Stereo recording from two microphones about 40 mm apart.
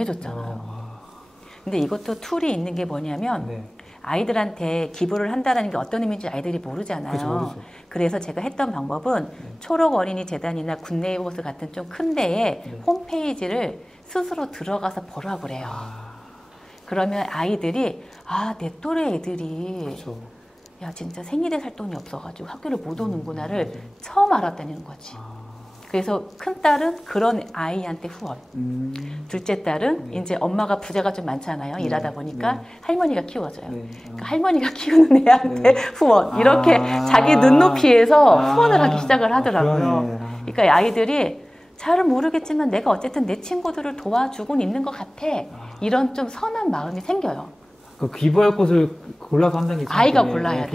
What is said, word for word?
해줬잖아요. 아. 근데 이것도 툴이 있는 게 뭐냐면 네. 아이들한테 기부를 한다는 게 어떤 의미인지 아이들이 모르잖아요. 그쵸, 모르죠. 그래서 제가 했던 방법은 네. 초록 어린이 재단이나 굿네이버스 같은 좀 큰 데에 네. 홈페이지를 스스로 들어가서 보라고 그래요. 아. 그러면 아이들이 아, 내 또래 애들이 그쵸. 야 진짜 생일에 살 돈이 없어가지고 학교를 못 오는구나를 음. 처음 알았다는 거지. 아. 그래서 큰 딸은 그런 아이한테 후원. 음. 둘째 딸은 네. 이제 엄마가 부자가 좀 많잖아요. 네. 일하다 보니까 네. 할머니가 키워줘요. 네. 아. 그러니까 할머니가 키우는 애한테 네. 후원. 이렇게 아. 자기 눈높이에서 아. 후원을 하기 시작을 하더라고요. 아. 그러니까 아이들이 잘은 모르겠지만 내가 어쨌든 내 친구들을 도와주곤 있는 것 같아. 아. 이런 좀 선한 마음이 생겨요. 그 기부할 곳을 골라서 한다는 게 아이가 골라야 돼.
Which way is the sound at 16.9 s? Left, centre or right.
Centre.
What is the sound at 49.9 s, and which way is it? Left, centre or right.
A woman's voice, centre.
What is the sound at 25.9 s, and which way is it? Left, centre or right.
A woman's voice, centre.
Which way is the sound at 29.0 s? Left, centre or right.
Centre.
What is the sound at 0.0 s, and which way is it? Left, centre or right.
A woman's voice, centre.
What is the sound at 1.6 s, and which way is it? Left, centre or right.
A woman's voice, centre.